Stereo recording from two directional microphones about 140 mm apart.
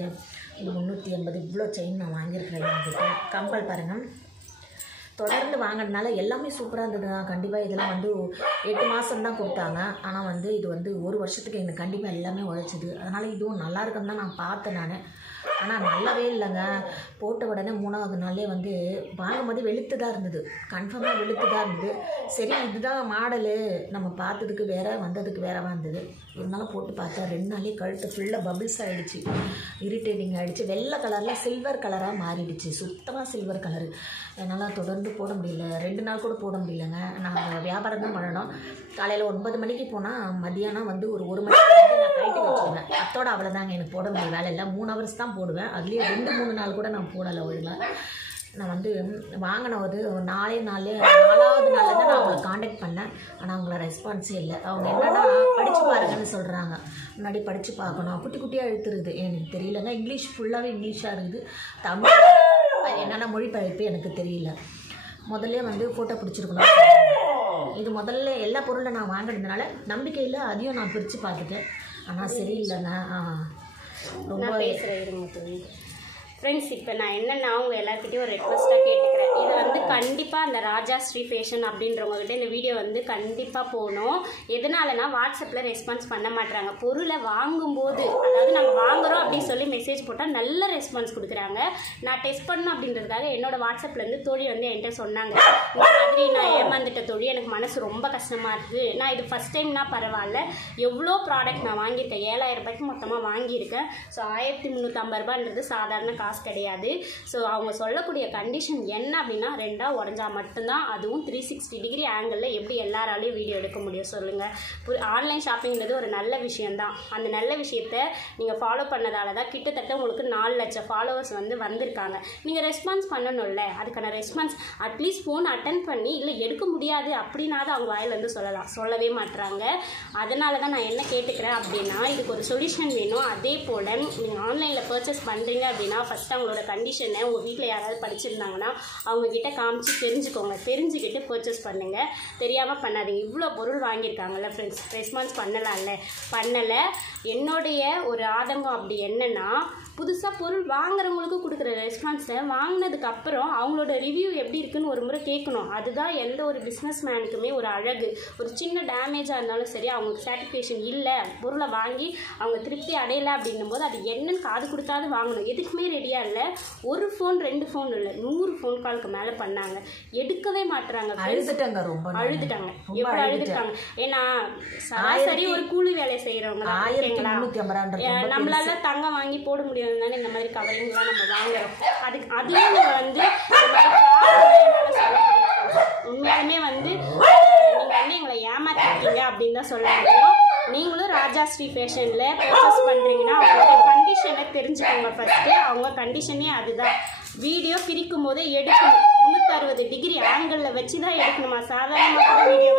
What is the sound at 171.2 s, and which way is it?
A woman's voice, 10° right (ahead or behind).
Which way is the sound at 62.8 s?
10° right (ahead or behind).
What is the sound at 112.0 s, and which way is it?
Speech, 25° left (ahead or behind).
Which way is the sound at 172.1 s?
20° left (ahead or behind).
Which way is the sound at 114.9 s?
25° left (ahead or behind).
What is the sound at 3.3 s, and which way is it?
Speech, 15° right (ahead or behind).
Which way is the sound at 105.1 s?
25° left (ahead or behind).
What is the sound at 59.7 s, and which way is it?
Speech, 10° right (ahead or behind).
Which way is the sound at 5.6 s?
10° right (ahead or behind).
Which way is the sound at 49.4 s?
10° right (ahead or behind).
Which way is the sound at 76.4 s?
20° left (ahead or behind).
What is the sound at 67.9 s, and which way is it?
Speech, 15° right (ahead or behind).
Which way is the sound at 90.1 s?
25° left (ahead or behind).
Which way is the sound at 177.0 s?
25° left (ahead or behind).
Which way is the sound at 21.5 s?
15° right (ahead or behind).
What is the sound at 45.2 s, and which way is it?
Speech, 15° right (ahead or behind).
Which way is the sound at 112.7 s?
25° left (ahead or behind).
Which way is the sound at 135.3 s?
25° left (ahead or behind).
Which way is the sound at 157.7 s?
25° left (ahead or behind).